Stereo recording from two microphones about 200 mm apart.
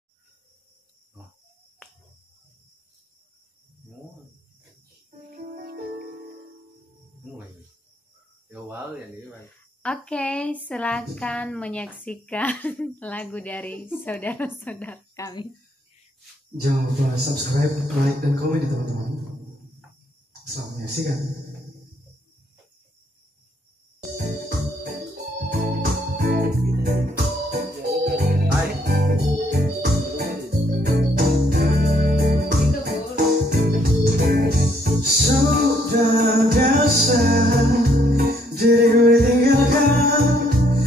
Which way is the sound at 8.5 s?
10° right (ahead or behind).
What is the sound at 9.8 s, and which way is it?
A woman's voice, 5° left (ahead or behind).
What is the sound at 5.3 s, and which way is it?
Music, 45° right (ahead or behind).